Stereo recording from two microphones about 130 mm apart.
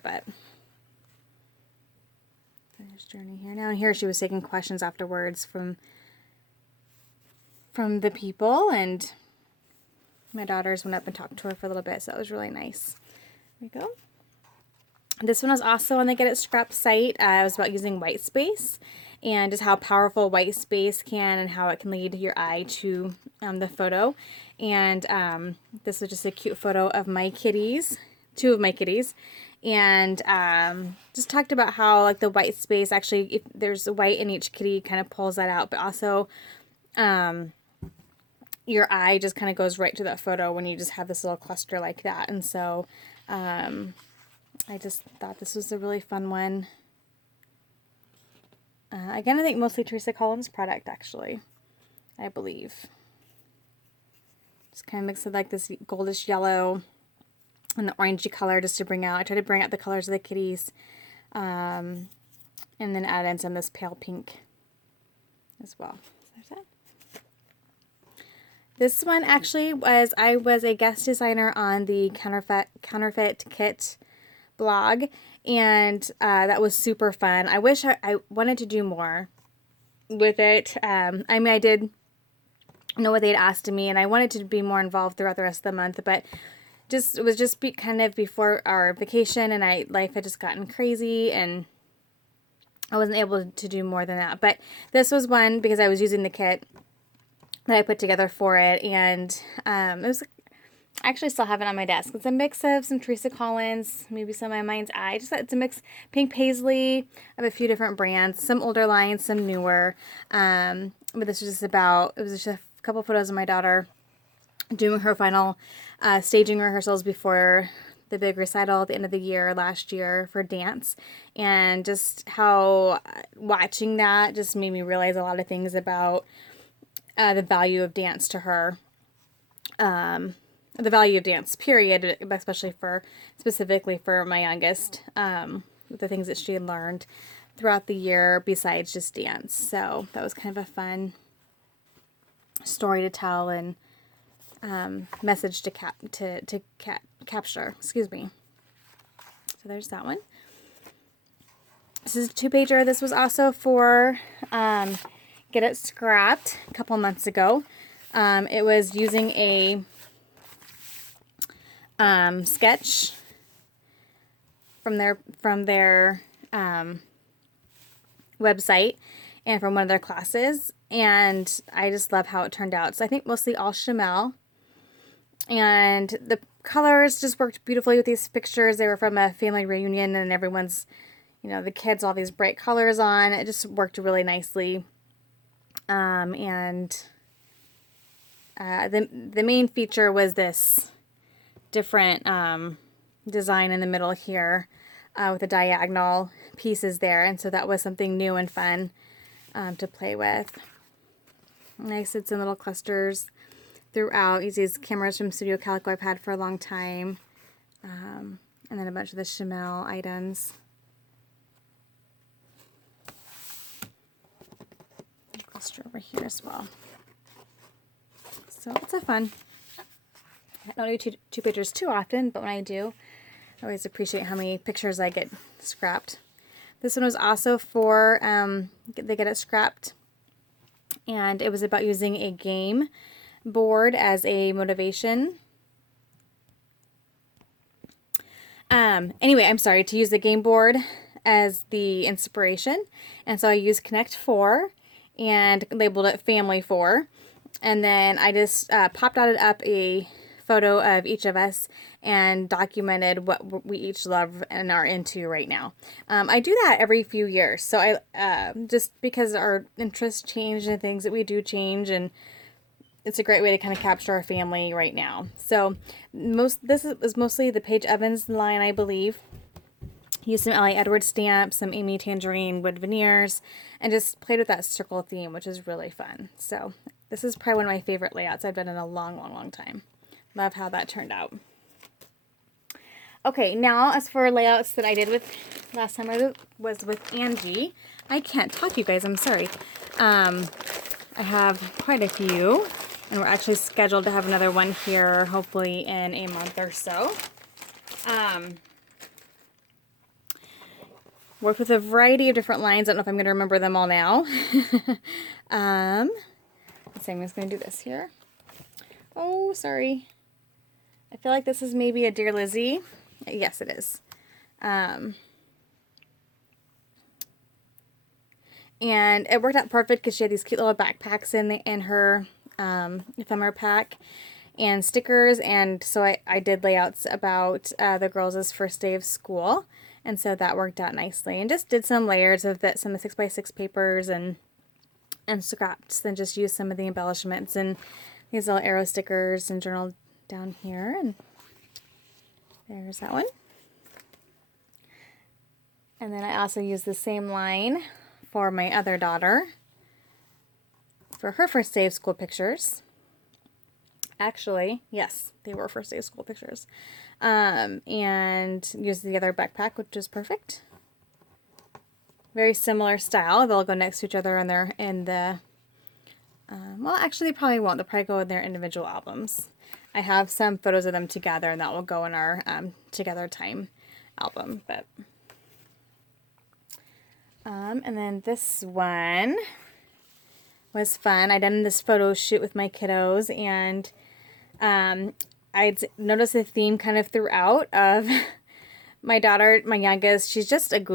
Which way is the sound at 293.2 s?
55° left (ahead or behind).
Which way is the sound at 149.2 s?
25° left (ahead or behind).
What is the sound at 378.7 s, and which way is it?
Speech, 15° right (ahead or behind).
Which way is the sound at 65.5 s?
30° left (ahead or behind).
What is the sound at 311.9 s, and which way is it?
Speech, 20° right (ahead or behind).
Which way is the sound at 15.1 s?
40° left (ahead or behind).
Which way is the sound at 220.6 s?
45° left (ahead or behind).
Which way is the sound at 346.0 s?
30° right (ahead or behind).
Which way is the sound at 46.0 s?
30° left (ahead or behind).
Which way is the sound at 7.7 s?
35° left (ahead or behind).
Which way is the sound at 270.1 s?
50° left (ahead or behind).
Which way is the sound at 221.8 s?
20° left (ahead or behind).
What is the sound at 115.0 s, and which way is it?
Speech, 30° left (ahead or behind).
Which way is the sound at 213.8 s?
50° right (ahead or behind).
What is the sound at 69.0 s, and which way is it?
Speech, 35° left (ahead or behind).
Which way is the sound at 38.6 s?
35° left (ahead or behind).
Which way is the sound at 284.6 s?
90° right.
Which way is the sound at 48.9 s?
35° left (ahead or behind).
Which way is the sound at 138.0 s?
35° left (ahead or behind).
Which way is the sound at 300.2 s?
50° left (ahead or behind).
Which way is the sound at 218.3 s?
35° left (ahead or behind).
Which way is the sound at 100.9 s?
5° left (ahead or behind).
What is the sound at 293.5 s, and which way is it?
Speech, 40° left (ahead or behind).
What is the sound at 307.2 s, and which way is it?
Speech, 5° right (ahead or behind).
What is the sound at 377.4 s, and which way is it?
A woman's voice, 40° right (ahead or behind).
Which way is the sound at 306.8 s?
10° left (ahead or behind).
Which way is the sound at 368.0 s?
45° left (ahead or behind).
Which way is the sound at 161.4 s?
35° left (ahead or behind).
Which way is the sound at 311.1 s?
40° right (ahead or behind).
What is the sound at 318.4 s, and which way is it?
Speech, 30° left (ahead or behind).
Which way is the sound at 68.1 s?
35° left (ahead or behind).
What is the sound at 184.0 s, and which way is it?
A woman's voice, 30° left (ahead or behind).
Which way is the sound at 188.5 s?
25° left (ahead or behind).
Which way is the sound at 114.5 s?
30° left (ahead or behind).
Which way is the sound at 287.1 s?
25° left (ahead or behind).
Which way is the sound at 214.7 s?
35° left (ahead or behind).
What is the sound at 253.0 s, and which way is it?
Speech, 30° left (ahead or behind).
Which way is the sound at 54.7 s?
30° left (ahead or behind).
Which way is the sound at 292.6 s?
35° left (ahead or behind).